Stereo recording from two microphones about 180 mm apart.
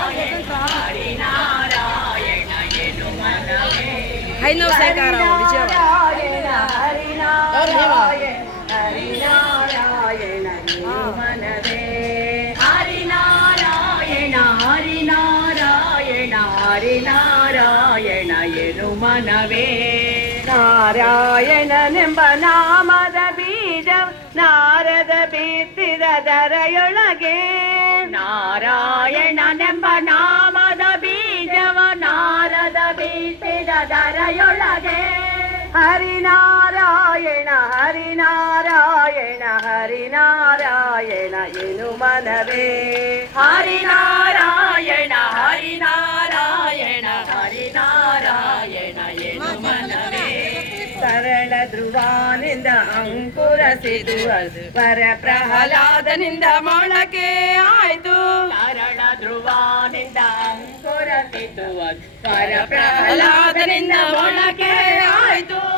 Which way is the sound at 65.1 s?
50° left (ahead or behind).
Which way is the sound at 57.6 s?
35° left (ahead or behind).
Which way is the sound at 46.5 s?
25° left (ahead or behind).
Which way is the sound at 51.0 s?
50° left (ahead or behind).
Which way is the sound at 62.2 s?
55° left (ahead or behind).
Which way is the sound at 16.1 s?
65° right (ahead or behind).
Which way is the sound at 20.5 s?
40° right (ahead or behind).